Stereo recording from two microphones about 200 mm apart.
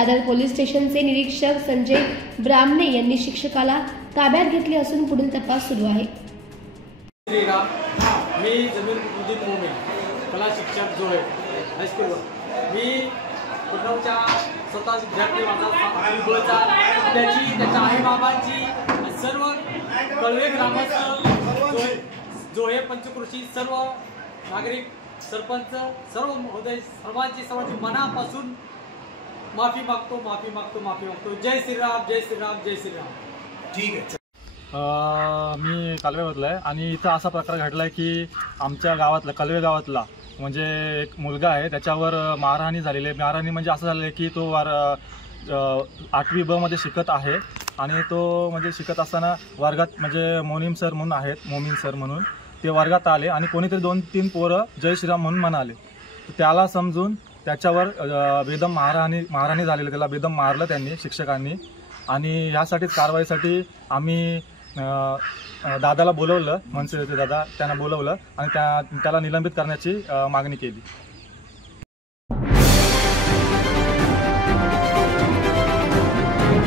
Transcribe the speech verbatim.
Dadar police स्टेशनचे निरीक्षक संजय ब्राह्मणे यांनी शिक्षकाला ताब्यात घेतले असून पुढील तपास सुरू आहे। मी जमीरुद्दीन मोमीन कला शिक्षक जोळे हायस्कूल मी पूर्णच्या स्वतः विद्यार्थी माझा त्याची त्याच्या आई बाबांची सर्व कळवे ग्रामस्थ जोळे पंचकृषी सर्व नागरिक सरपंच सर्व महोदय सर्वांची सर्वांची मनापासून माफी मागतो माफी मागतो माफी मागतो जय श्रीराम जय श्रीराम जय श्रीराम। ठीक आहे। मी कालवेमधला आहे आणि इथं असा प्रकार घडला आहे की आमच्या गावातला कलवे गावातला म्हणजे एक मुलगा आहे त्याच्यावर मारहाणी झालेली आहे। मारहाणी म्हणजे असं झालं आहे की तो वार आठवी ब मध्ये शिकत आहे आणि तो म्हणजे शिकत असताना वर्गात म्हणजे मोनीम सर म्हणून आहेत मोमीन सर म्हणून ते वर्गात आले आणि कोणीतरी दोन तीन पोरं जय श्रीराम म्हणून म्हणाले। त्याला समजून त्याच्यावर बेदम मारहाणी मारहाणी झालेली त्याला बेदम मारलं त्यांनी शिक्षकांनी आणि ह्यासाठीच कारवाईसाठी आम्ही दादाला बोलवलं मनसे होते दादा त्यांना बोलवलं आणि त्या त्याला निलंबित करण्याची मागणी केली।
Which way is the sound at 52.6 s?
20° left (ahead or behind).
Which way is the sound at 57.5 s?
20° left (ahead or behind).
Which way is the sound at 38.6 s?
20° left (ahead or behind).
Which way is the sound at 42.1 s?
10° left (ahead or behind).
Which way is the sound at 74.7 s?
Centre (ahead or behind).